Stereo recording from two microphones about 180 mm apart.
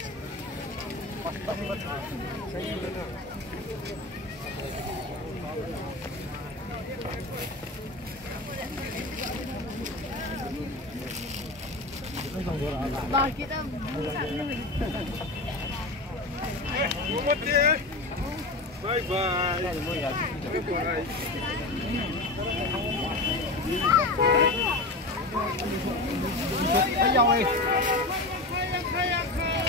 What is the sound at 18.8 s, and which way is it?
Speech, 35° right (ahead or behind).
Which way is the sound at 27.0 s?
65° right (ahead or behind).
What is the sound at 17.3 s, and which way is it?
Speech, 60° right (ahead or behind).